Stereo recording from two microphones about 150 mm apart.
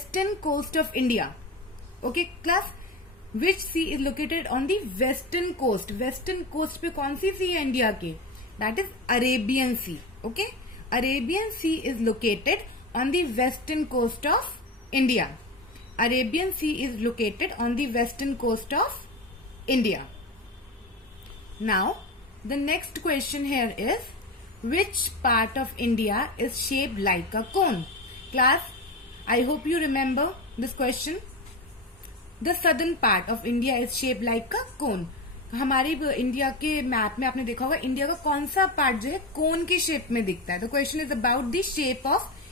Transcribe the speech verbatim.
western coast of India. Okay class, which sea is located on the western coast? Western coast पे कौन सी sea है India के? That is Arabian Sea. Okay, Arabian Sea is located on the western coast of India. Arabian Sea is located on the western coast of India. Now the next question here is, which part of India is shaped like a cone? Class, I hope you remember this question. The southern part of India is shaped like a cone. हमारे India के map में आपने देखा होगा India का कौन सा part जो है कोन के शेप में दिखता है. The question is about the shape of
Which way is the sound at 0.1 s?
65° left (ahead or behind).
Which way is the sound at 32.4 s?
80° left.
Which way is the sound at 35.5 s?
70° left (ahead or behind).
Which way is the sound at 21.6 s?
70° left (ahead or behind).